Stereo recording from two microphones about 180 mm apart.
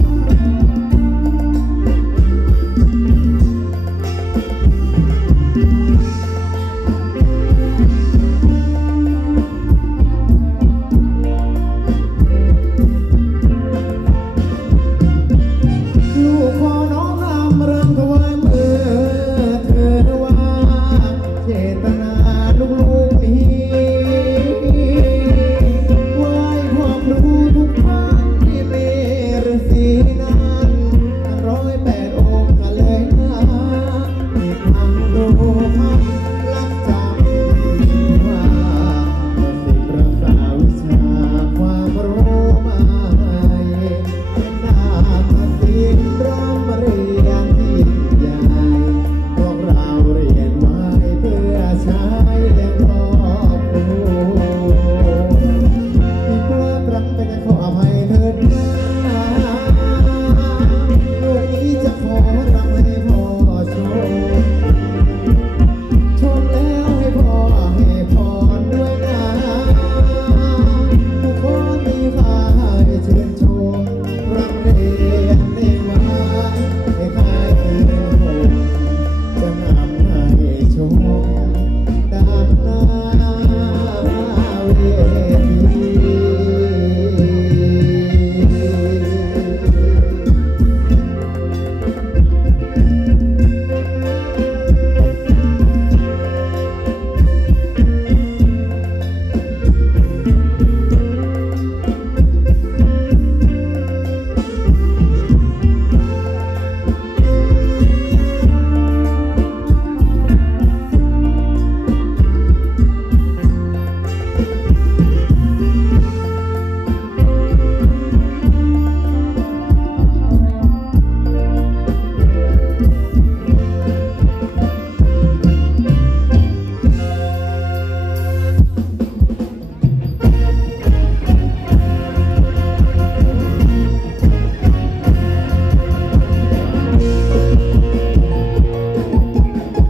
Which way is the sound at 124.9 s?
15° right (ahead or behind).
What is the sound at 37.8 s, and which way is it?
Music, 15° right (ahead or behind).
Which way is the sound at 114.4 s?
15° right (ahead or behind).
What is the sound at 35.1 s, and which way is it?
Music, 15° right (ahead or behind).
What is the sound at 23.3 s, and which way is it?
Music, 15° right (ahead or behind).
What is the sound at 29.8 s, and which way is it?
Music, 15° right (ahead or behind).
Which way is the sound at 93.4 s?
15° right (ahead or behind).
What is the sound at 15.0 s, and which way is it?
Music, 15° right (ahead or behind).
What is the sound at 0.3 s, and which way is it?
Music, 15° right (ahead or behind).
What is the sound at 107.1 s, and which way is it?
Music, 15° right (ahead or behind).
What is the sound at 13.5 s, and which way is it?
Music, 15° right (ahead or behind).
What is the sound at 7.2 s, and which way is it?
Music, 15° right (ahead or behind).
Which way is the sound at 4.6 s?
15° right (ahead or behind).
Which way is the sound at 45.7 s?
15° right (ahead or behind).